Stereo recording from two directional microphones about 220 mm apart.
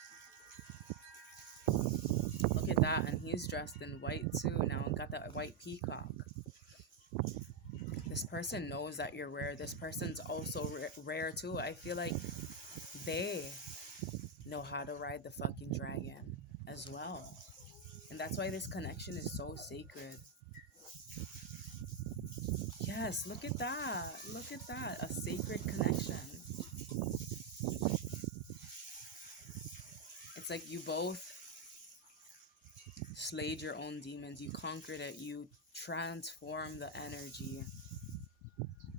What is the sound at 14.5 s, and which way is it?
Speech, 50° left (ahead or behind).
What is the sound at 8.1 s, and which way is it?
Speech, 50° left (ahead or behind).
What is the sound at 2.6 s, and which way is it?
Speech, 50° left (ahead or behind).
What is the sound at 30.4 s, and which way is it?
Speech, 50° left (ahead or behind).